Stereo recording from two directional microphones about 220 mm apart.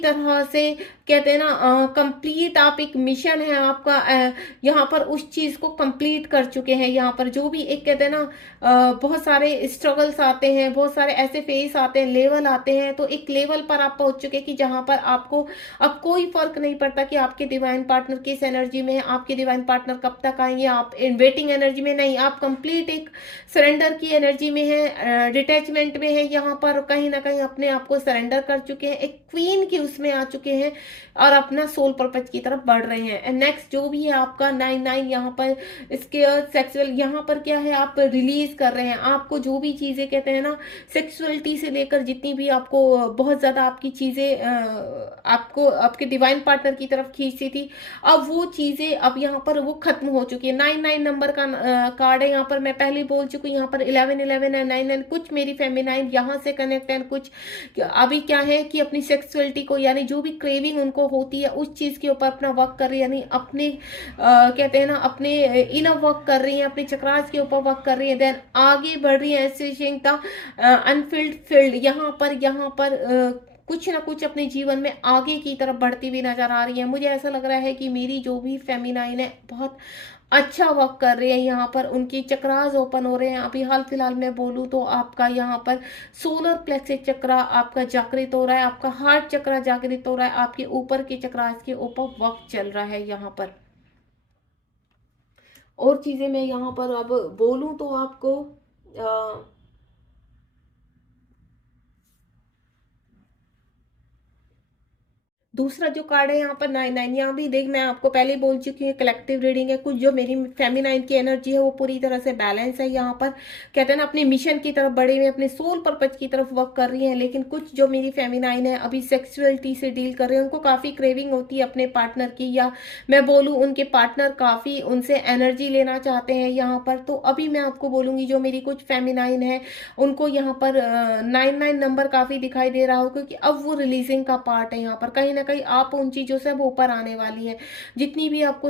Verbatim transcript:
तरह से कहते हैं ना कंप्लीट आप एक मिशन है आपका, यहाँ पर उस चीज को कंप्लीट कर चुके हैं। यहाँ पर जो भी एक कहते हैं ना आ, बहुत सारे स्ट्रगल्स आते हैं, बहुत सारे ऐसे फेस आते हैं, लेवल आते हैं, तो एक लेवल पर आप पहुंच चुके हैं कि जहां पर आपको अब कोई फर्क नहीं पड़ता कि आपके डिवाइन पार्टनर किस एनर्जी में है, आपके डिवाइन पार्टनर कब तक आएंगे, आप वेटिंग एनर्जी में नहीं, आप कंप्लीट एक सरेंडर की एनर्जी में है, डिटैचमेंट में है। यहाँ पर कहीं ना कहीं अपने आप को सरेंडर कर चुके हैं, एक क्वीन की उसमें आ चुके हैं और अपना सोल पर्पज की तरफ बढ़ रहे हैं। नेक्स्ट जो भी है आपका नाइन नाइन, यहाँ पर इसके सेक्सुअल, यहाँ पर क्या है आप रिलीज कर रहे हैं। आपको जो भी चीजें कहते हैं ना सेक्सुअलिटी से लेकर जितनी भी आपको बहुत ज्यादा आपकी चीजें आपको आपके डिवाइन पार्टनर की तरफ खींचती थी, अब वो चीजें अब यहाँ पर वो खत्म हो चुकी है। नाइन नाइन नंबर का कार्ड है, यहाँ पर मैं पहले बोल चुकी हूँ, यहाँ पर इलेवन इलेवन है, नाइन नाइन, कुछ मेरी फेमिनाइन यहाँ से कनेक्ट है, कुछ अभी क्या है कि अपनी सेक्सुअलिटी को यानी जो भी क्रेविंग उनको होती है उस चीज के ऊपर अपना वर्क कर रही है, यानी अपने आ, कहते हैं ना अपने इनर वर्क कर रही है, अपने चक्रास के ऊपर वर्क कर रही है, देन आगे बढ़ रही है। अनफिल्ड फील्ड यहाँ पर यहाँ पर आ, कुछ ना कुछ अपने जीवन में आगे की तरफ बढ़ती हुई नजर आ रही है। मुझे ऐसा लग रहा है कि मेरी जो भी फेमिनाइन है बहुत अच्छा वर्क कर रहे हैं, यहाँ पर उनकी चक्रास ओपन हो रहे हैं। अभी हाल फिलहाल मैं बोलूँ तो आपका यहाँ पर सोलर प्लेक्सस चक्रा आपका जागृत हो रहा है, आपका हार्ट चक्रा जागृत हो रहा है, आपके ऊपर के चक्रास के ऊपर वर्क चल रहा है। यहाँ पर और चीजें मैं यहाँ पर अब बोलूँ तो आपको आ, दूसरा जो कार्ड है यहाँ पर नाइन नाइन, यहाँ भी देख मैं आपको पहले बोल चुकी हूँ कलेक्टिव रीडिंग है। कुछ जो मेरी फेमिनाइन की एनर्जी है वो पूरी तरह से बैलेंस है। यहाँ पर कहते हैं ना अपने मिशन की तरफ बढ़े हुए, अपने सोल पर्पज की तरफ वर्क कर रही है। लेकिन कुछ जो मेरी फेमिनाइन है अभी सेक्सुअलिटी से डील कर रहे हैं, उनको काफी क्रेविंग होती है अपने पार्टनर की, या मैं बोलूँ उनके पार्टनर काफी उनसे एनर्जी लेना चाहते हैं यहाँ पर। तो अभी मैं आपको बोलूंगी जो मेरी कुछ फेमिनाइन है उनको यहाँ पर नाइन नाइन नंबर काफी दिखाई दे रहा हो, क्योंकि अब वो रिलीजिंग का पार्ट है। यहाँ पर कहीं ना कहीं आप उन चीजों से अब ऊपर आने वाली है। जितनी भी आपको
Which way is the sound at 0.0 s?
45° left (ahead or behind).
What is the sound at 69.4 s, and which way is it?
A woman's voice, 45° left (ahead or behind).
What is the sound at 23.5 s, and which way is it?
A woman's voice, 45° left (ahead or behind).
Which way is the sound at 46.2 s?
45° left (ahead or behind).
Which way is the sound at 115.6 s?
45° left (ahead or behind).